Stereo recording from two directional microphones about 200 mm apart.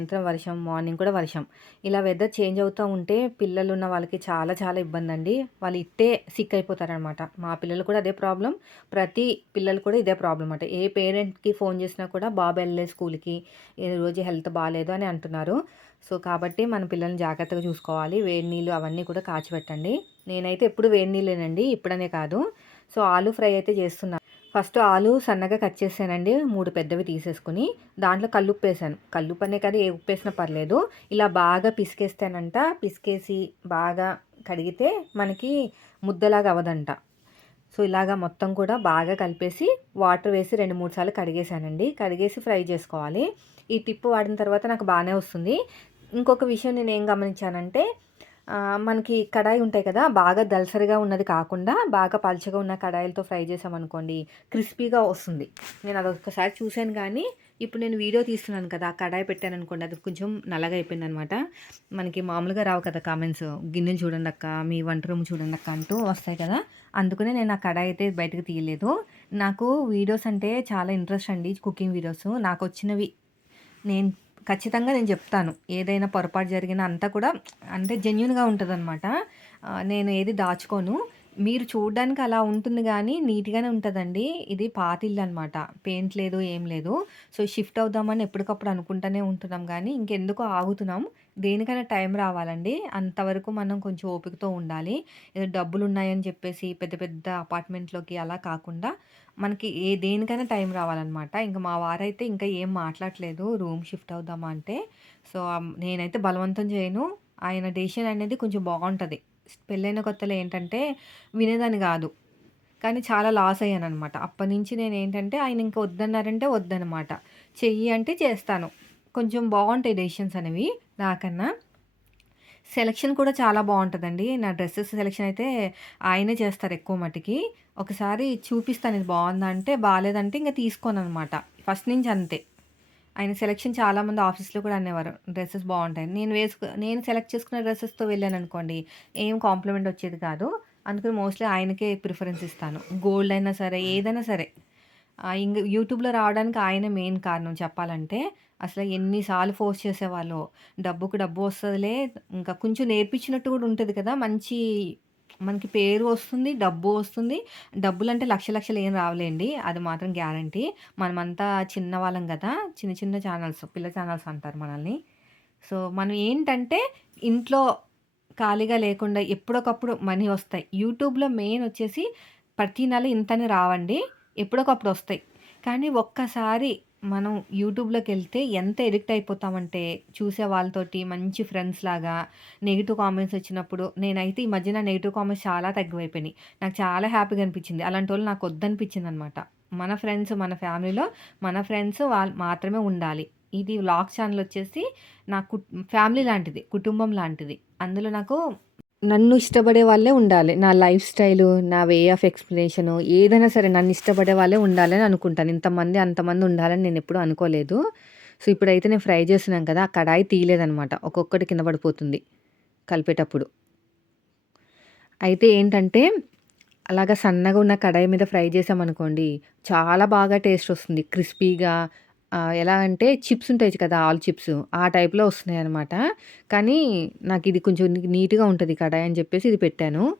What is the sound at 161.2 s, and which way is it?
Speech, centre (ahead or behind).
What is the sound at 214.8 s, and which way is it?
A woman's voice, 5° left (ahead or behind).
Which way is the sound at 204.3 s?
Centre (ahead or behind).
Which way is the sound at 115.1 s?
Centre (ahead or behind).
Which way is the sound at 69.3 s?
5° left (ahead or behind).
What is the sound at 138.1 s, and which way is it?
A woman's voice, centre (ahead or behind).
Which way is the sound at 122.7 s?
Centre (ahead or behind).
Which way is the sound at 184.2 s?
5° right (ahead or behind).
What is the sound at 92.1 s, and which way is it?
A woman's voice, centre (ahead or behind).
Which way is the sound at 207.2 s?
10° left (ahead or behind).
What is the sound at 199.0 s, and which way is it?
Speech, 25° left (ahead or behind).